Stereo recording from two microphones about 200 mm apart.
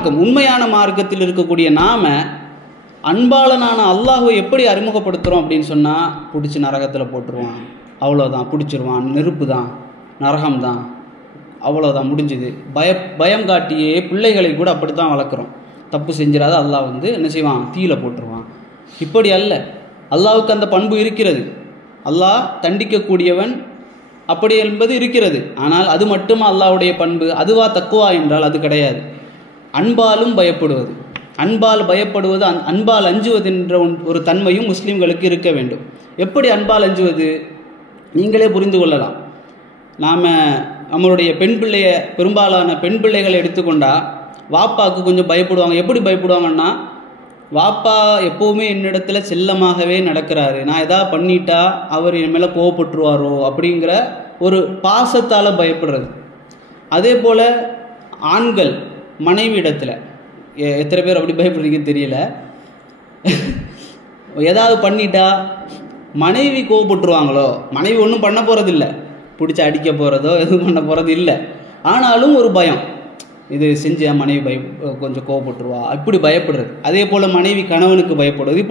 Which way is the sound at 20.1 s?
30° left (ahead or behind).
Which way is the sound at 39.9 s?
35° left (ahead or behind).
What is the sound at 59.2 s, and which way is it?
A man's voice, 35° left (ahead or behind).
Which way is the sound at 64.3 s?
35° left (ahead or behind).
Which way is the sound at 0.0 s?
30° left (ahead or behind).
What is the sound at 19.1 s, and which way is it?
A man's voice, 30° left (ahead or behind).